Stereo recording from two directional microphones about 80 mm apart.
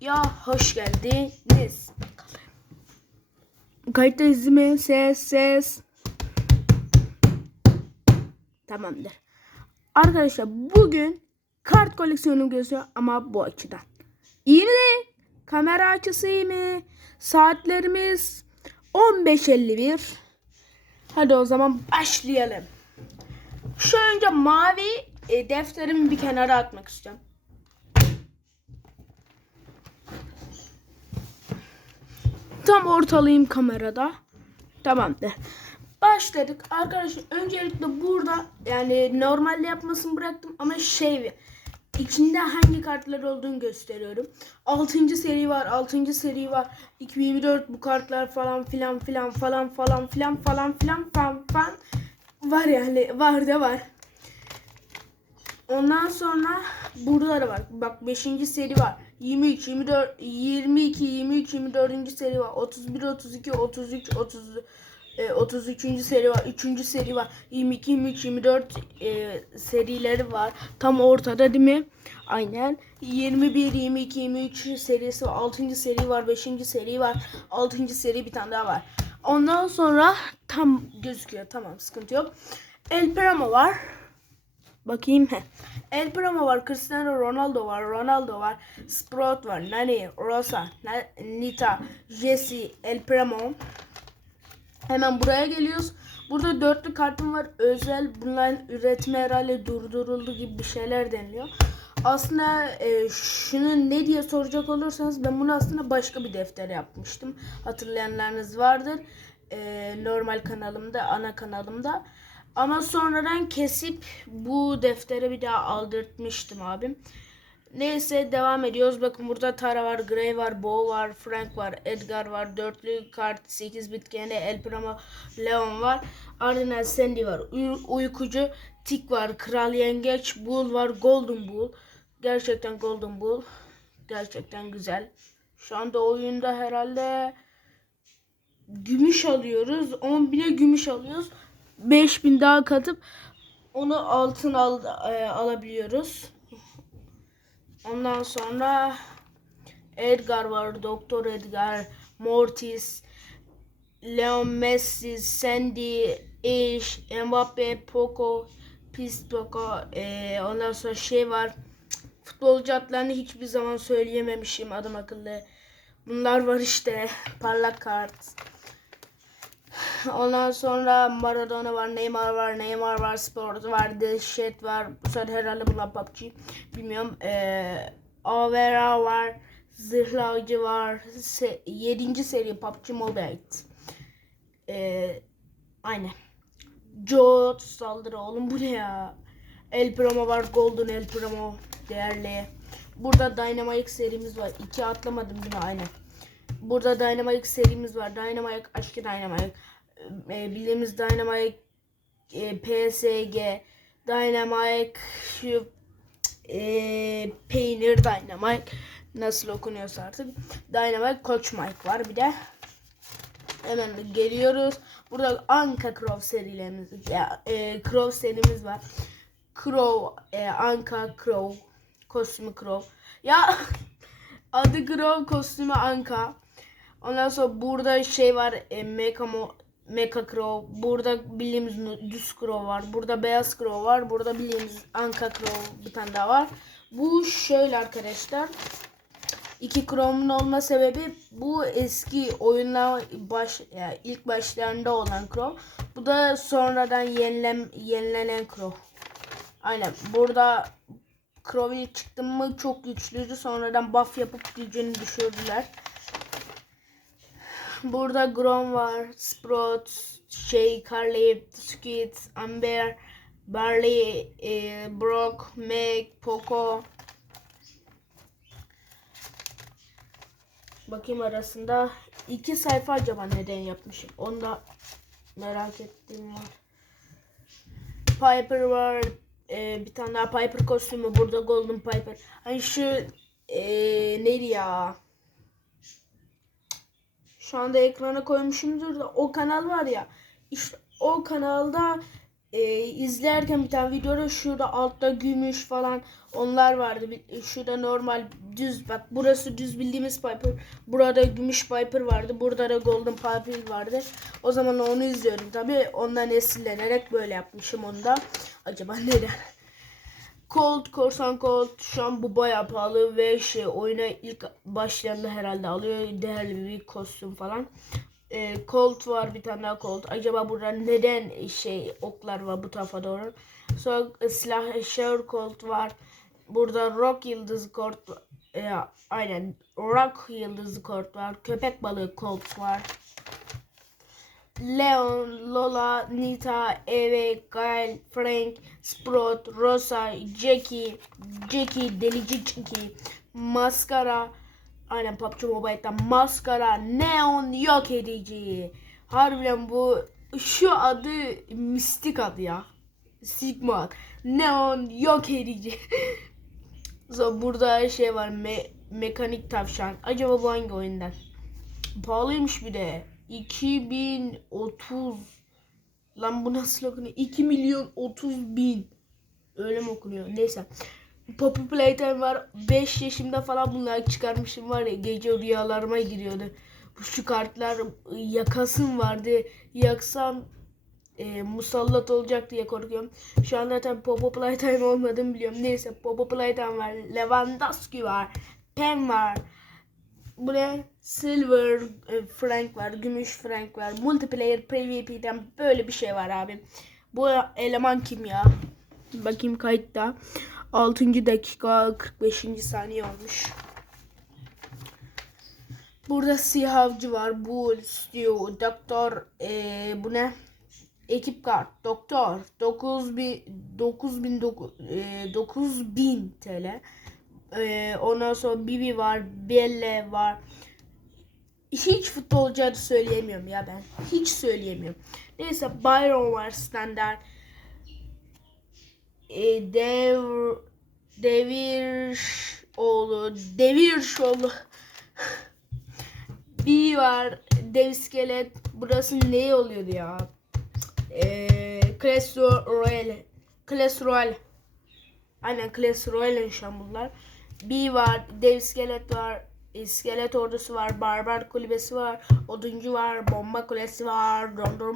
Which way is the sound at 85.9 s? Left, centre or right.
Left.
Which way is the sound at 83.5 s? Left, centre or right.
Right.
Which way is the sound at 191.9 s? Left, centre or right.
Left.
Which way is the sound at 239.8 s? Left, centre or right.
Left.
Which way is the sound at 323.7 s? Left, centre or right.
Left.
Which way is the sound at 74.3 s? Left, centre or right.
Left.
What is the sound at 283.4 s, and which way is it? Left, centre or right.
Speech, left.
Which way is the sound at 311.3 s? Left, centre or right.
Left.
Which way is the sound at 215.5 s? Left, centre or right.
Left.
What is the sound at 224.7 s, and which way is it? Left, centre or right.
A woman's voice, left.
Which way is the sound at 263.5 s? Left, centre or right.
Centre.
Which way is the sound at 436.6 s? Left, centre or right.
Centre.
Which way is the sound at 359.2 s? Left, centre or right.
Centre.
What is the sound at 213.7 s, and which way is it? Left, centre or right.
Speech, left.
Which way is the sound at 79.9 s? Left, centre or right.
Centre.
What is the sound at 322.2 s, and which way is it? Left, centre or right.
Speech, centre.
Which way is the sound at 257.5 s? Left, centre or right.
Left.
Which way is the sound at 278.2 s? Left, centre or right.
Left.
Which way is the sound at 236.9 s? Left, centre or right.
Left.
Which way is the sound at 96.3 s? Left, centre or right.
Left.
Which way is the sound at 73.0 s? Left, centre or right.
Centre.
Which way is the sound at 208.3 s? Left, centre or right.
Centre.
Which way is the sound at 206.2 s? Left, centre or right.
Left.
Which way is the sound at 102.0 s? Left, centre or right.
Left.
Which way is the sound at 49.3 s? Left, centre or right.
Left.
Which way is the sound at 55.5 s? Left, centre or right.
Left.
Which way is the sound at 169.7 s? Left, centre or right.
Left.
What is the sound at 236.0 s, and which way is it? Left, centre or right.
A woman's voice, left.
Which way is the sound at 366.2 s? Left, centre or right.
Centre.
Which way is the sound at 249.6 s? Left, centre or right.
Left.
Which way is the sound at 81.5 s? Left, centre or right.
Left.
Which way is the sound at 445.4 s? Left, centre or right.
Centre.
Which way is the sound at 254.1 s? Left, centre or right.
Left.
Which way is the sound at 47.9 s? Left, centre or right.
Left.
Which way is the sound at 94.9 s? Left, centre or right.
Left.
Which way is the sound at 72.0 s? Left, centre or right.
Left.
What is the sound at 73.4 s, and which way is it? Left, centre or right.
Speech, left.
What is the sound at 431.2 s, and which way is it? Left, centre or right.
Speech, centre.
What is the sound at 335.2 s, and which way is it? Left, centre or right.
A woman's voice, left.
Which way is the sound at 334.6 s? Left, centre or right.
Left.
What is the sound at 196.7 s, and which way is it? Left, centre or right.
Speech, left.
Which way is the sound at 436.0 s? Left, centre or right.
Left.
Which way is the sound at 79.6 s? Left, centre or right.
Centre.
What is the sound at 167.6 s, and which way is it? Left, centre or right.
Speech, left.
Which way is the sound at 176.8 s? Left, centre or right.
Left.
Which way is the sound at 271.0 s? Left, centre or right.
Left.